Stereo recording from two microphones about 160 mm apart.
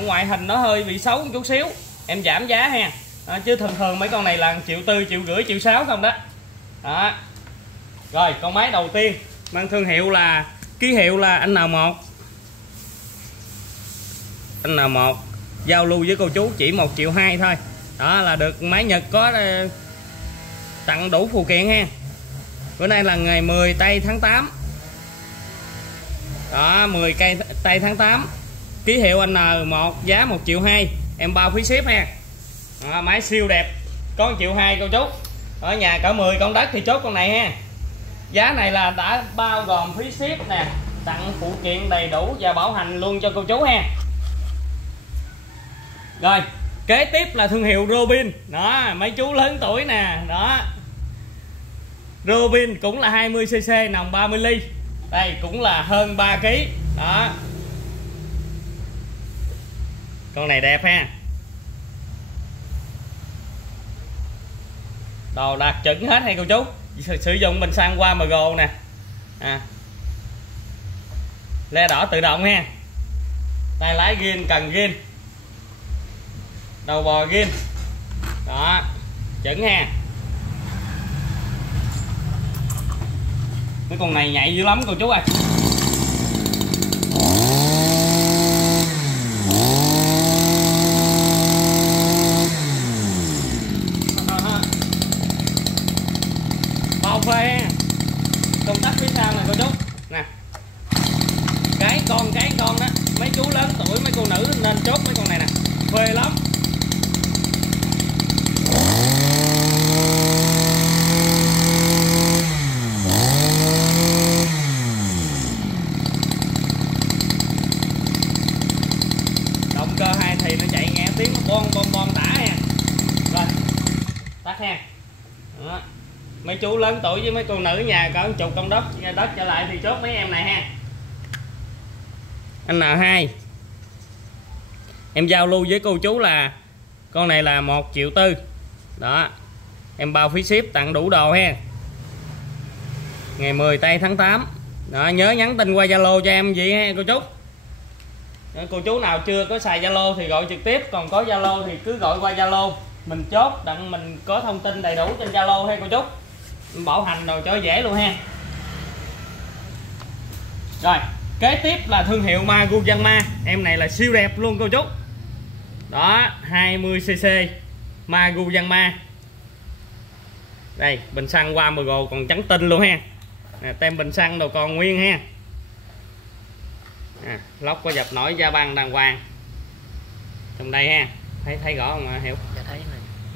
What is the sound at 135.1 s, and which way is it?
A man's voice, 85° left.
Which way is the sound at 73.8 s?
45° left (ahead or behind).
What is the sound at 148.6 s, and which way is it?
Speech, 60° left (ahead or behind).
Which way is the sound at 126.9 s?
40° left (ahead or behind).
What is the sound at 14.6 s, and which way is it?
Speech, 70° left (ahead or behind).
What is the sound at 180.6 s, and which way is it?
Speech, 75° left (ahead or behind).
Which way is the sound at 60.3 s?
55° left (ahead or behind).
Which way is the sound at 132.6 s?
90° left.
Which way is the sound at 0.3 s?
40° left (ahead or behind).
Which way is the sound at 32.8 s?
75° left (ahead or behind).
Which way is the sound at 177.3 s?
65° left (ahead or behind).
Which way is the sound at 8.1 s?
30° left (ahead or behind).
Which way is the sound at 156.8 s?
45° left (ahead or behind).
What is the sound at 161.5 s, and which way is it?
Speech, 30° left (ahead or behind).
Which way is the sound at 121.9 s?
30° left (ahead or behind).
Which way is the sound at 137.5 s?
90° left.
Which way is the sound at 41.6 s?
35° left (ahead or behind).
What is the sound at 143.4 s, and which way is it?
Speech, 90° left.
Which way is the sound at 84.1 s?
35° left (ahead or behind).